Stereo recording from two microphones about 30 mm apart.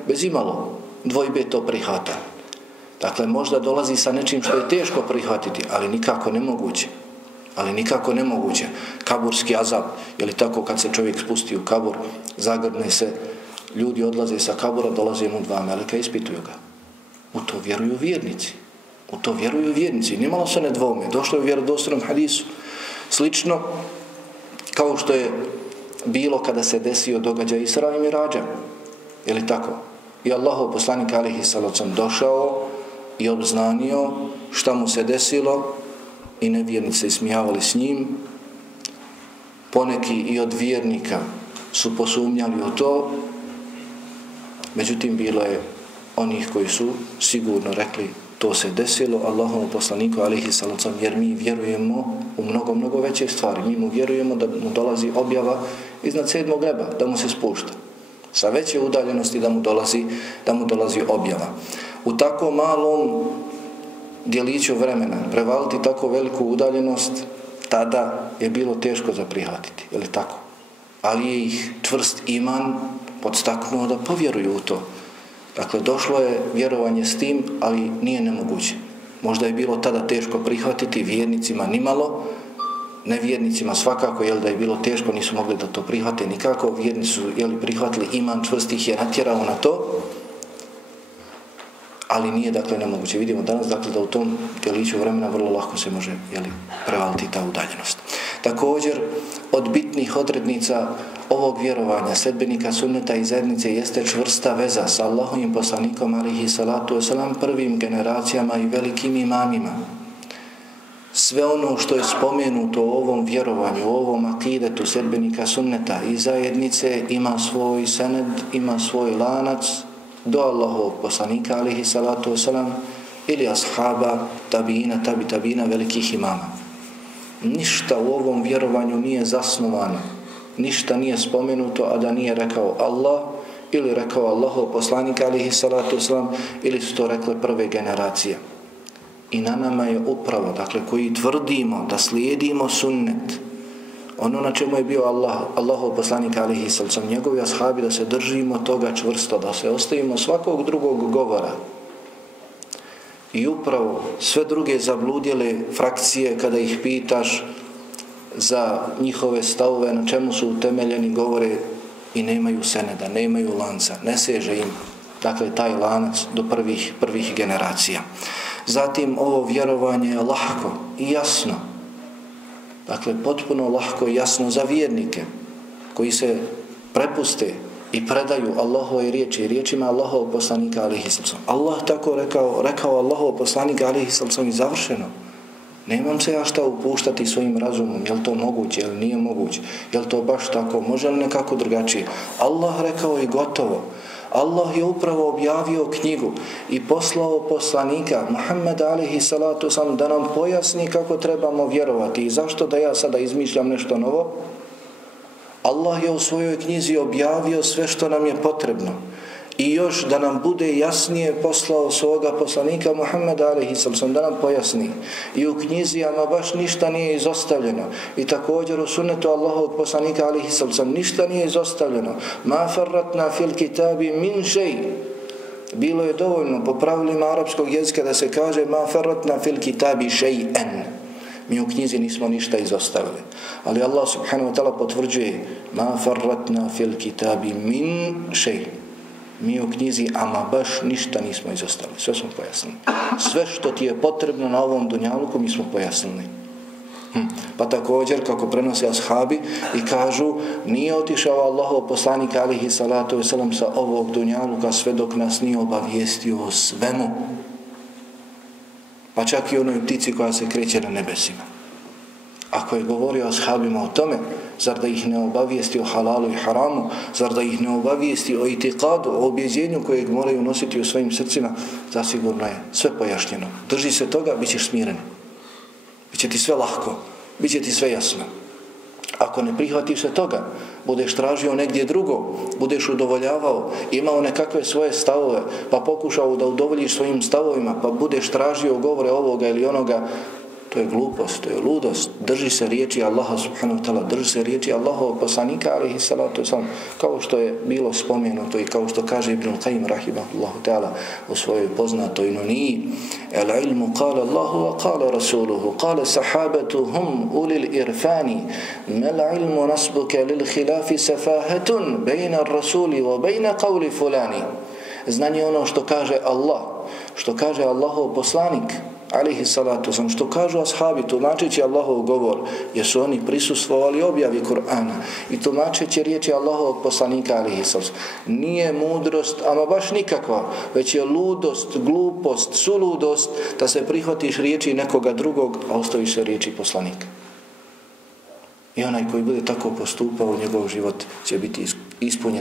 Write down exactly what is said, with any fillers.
bez imalo dvojbe to prihvata. Dakle, možda dolazi sa nečim što je teško prihvatiti, ali nikako nemoguće. Ali nikako nemoguće. Kaburski azab, ili tako kad se čovjek spusti u kabur, zagrne se, ljudi odlaze sa kabura, dolaze mu dva meleka, ispituju ga. U to vjeruju vjernici. U to vjeruju vjernici. Nimalo se ne dvome. Došlo je u vjerodostojnom hadisu. Slično kao što je bilo kada se desio događaj Isra i Mirađa. Ili tako? I Allahov poslanik alejhi salatu vesselam došao i obznanio šta mu se desilo i nevjernici se ismijavali s njim. Poneki i od vjernika su posumnjali u to. Međutim, bilo je onih koji su sigurno rekli to se desilo Allahovom poslaniku alejhi salatu vesselam, jer mi vjerujemo u mnogo, mnogo veće stvari. Mi mu vjerujemo da mu dolazi objava iznad sedmog neba, da mu se spušta. Sa veće udaljenosti da mu dolazi, da mu dolazi objava. U tako malom djeliću vremena prevaliti tako veliku udaljenost, tada je bilo teško za prihvatiti, je li tako? Ali je ih čvrst iman podstaknuo da povjeruju u to. Dakle, došlo je vjerovanje s tim, ali nije nemoguće. Možda je bilo tada teško prihvatiti, vjernicima nimalo, nevjernicima svakako, jel da je bilo teško, nisu mogli da to prihvate nikako, vjernici su jeli prihvatili, iman čvrst ih je natjerao na to, ali nije dakle nemoguće. Vidimo danas dakle da u tom djeliću vremena vrlo lako se može jeli, prevaliti ta udaljenost. Također, od bitnih odrednica ovog vjerovanja sledbenika sunneta i zajednice jeste čvrsta veza sa Allahovim poslanikom alejhi salatu vesselam, prvim generacijama i velikim imamima. Sve ono što je spomenuto u ovom vjerovanju, u ovom akidetu sledbenika sunneta i zajednice ima svoj sened, ima svoj lanac do Allahovog poslanika alejhi salatu vesselam ili ashaba, tabiina, tabi tabiina, velikih imama. Ništa u ovom vjerovanju nije zasnovano, ništa nije spomenuto, a da nije rekao Allah ili rekao Allahov poslanik alejhi salatu vesselam ili su to rekle prve generacije. I na nama je upravo, dakle, koji tvrdimo da slijedimo sunnet, ono na čemu je bio Allah, Allahov poslanik alejhi salatu vesselam, njegovi ashabi, da se držimo toga čvrsto, da se ostavimo svakog drugog govora. I upravo sve druge zabludjele frakcije, kada ih pitaš za njihove stavove, na čemu su utemeljeni, govore i nemaju seneda, nemaju lanca, ne seže im, dakle, taj lanac do prvih, prvih generacija. Zatim, ovo vjerovanje je lahko i jasno, dakle, potpuno lahko i jasno za vjernike koji se prepuste i predaju Allahove riječi i riječima Allahovog poslanika alejhi salatu vesselam. Allah tako rekao, rekao Allahov poslanik alejhi salatu vesselam i završeno. Nemam se ja šta upuštati svojim razumom, je li to moguće ili nije moguće, je li to baš tako, može li nekako drugačije. Allah rekao i gotovo. Allah je upravo objavio knjigu i poslao poslanika Muhammed alejhi salatu sam da nam pojasni kako trebamo vjerovati i zašto da ja sada izmišljam nešto novo. Allah je u svojoj knjizi objavio sve što nam je potrebno i još da nam bude jasnije poslao svoga poslanika Muhammed alejhi salatu sam da nam pojasni. I u knjizi ama baš ništa nije izostavljeno i također u sunnetu Allahovog poslanika alejhi salatu sam ništa nije izostavljeno. Ma farratna fil kitabi min shay. Bilo je dovoljno po pravilima arapskog jezika da se kaže ma farratna fil kitabi shay'an. Mi u knjizi nismo ništa izostavili. Ali Allah subhanahu wa ta'ala potvrđuje ma farratna fil kitabi min shay. Mi u knjizi ama baš ništa nismo izostavili. Sve smo pojasnili. Sve što ti je potrebno na ovom dunjaluku mi smo pojasnili. Hm. Pa također kako prenose ashabi i kažu nije otišao Allahov poslanik alejhi salatu vesselam sa ovog dunjaluka sve dok nas nije obavijestio o svemu. Pa čak i onoj ptici koja se kreće na nebesima. Ako je govorio ashabima o tome, zar da ih ne obavijesti o halalu i haramu, zar da ih ne obavijesti o itikadu, o objeđenju kojeg moraju nositi u svojim srcima, zasigurno je sve pojašnjeno. Drži se toga, bit ćeš smiren. Biće ti sve lahko, bit će ti sve jasno. Ako ne prihvatiš se toga, budeš tražio negdje drugo, budeš udovoljavao, imao nekakve svoje stavove, pa pokušao da udovoljiš svojim stavovima, pa budeš tražio govore ovoga ili onoga, to je glupost, to je ludost. Drži se riječi Allaha subhanahu wa ta'ala, drži se riječi Allahovog poslanika alejhi salatu vesselam, kao što je bilo spomenuto i kao što kaže Ibn Qayyim rahimahullahu ta'ala u svojoj poznatoj nuniji. El ilmu qala Allahu wa qala rasuluhu, qala sahabatu hum ulil irfani, mel ilmu nasbuke lil khilafi safahatun bejna rasuli wa bejna qavli fulani. Znanje ono što kaže Allah, što kaže Allahov poslanik alejhi salatu sam, što kažu ashabi tumačeći Allahov govor, jer su oni prisustvovali objavi Kur'ana i tumačeći riječi Allahovog poslanika alejhi salatu, nije mudrost ama baš nikakva, već je ludost, glupost, suludost da se prihvatiš riječi nekoga drugog, a ostaviš se riječi poslanika. I onaj koji bude tako postupao, njegov život će biti ispunjen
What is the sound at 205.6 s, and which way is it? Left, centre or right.
A man's voice, right.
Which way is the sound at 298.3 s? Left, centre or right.
Centre.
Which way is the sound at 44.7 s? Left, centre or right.
Centre.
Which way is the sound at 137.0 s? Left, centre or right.
Centre.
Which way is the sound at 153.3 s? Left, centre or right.
Centre.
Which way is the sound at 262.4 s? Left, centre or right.
Right.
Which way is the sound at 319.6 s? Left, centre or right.
Centre.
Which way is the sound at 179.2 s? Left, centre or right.
Right.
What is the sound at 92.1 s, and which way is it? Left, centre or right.
Speech, centre.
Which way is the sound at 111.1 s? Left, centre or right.
Centre.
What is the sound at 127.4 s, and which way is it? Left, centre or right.
A man's voice, centre.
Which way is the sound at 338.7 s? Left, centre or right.
Right.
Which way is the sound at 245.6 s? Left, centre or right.
Centre.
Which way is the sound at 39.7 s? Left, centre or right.
Centre.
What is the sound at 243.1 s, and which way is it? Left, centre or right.
A man's voice, centre.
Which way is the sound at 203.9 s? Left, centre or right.
Centre.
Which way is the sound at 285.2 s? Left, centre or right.
Centre.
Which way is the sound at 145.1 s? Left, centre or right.
Right.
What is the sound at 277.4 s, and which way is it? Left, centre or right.
A man's voice, centre.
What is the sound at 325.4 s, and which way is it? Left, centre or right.
A man's voice, right.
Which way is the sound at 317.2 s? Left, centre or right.
Centre.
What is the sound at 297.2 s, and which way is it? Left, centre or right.
A man's voice, right.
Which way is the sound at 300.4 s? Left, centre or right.
Right.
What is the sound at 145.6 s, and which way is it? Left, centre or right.
A man's voice, centre.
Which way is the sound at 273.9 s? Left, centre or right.
Centre.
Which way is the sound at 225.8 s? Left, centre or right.
Centre.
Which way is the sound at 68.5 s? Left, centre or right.
Right.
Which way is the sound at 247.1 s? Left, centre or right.
Right.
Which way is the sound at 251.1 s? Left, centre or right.
Centre.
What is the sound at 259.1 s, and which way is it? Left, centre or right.
A man's voice, centre.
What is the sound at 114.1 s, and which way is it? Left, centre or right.
A man's voice, centre.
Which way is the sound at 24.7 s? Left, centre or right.
Centre.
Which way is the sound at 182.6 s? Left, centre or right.
Centre.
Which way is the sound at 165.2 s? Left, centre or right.
Right.